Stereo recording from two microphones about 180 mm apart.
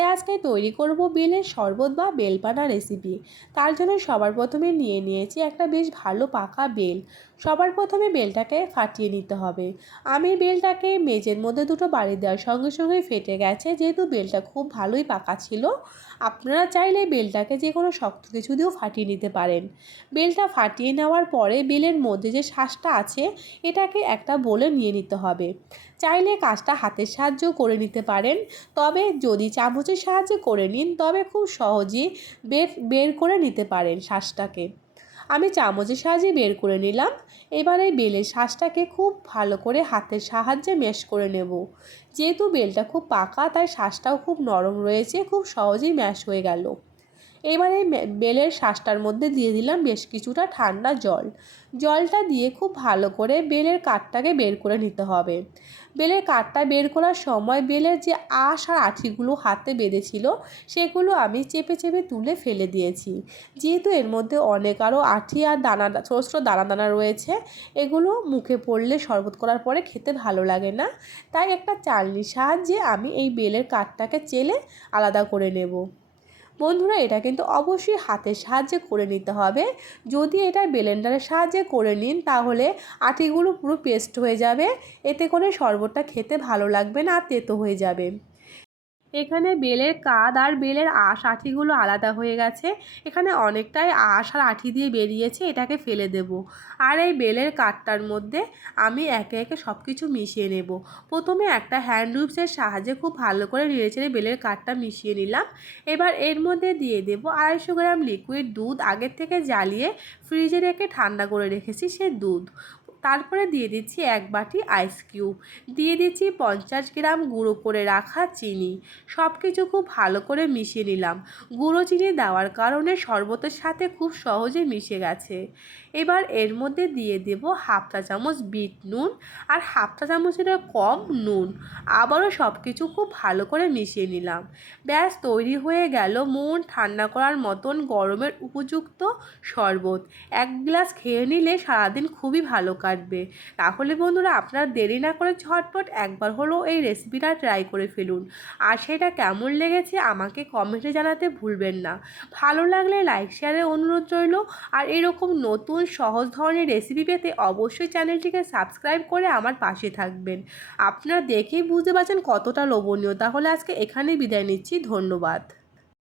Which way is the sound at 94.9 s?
25° right (ahead or behind).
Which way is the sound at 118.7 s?
10° right (ahead or behind).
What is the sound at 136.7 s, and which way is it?
Speech, 10° right (ahead or behind).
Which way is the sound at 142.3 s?
10° right (ahead or behind).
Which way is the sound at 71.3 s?
20° right (ahead or behind).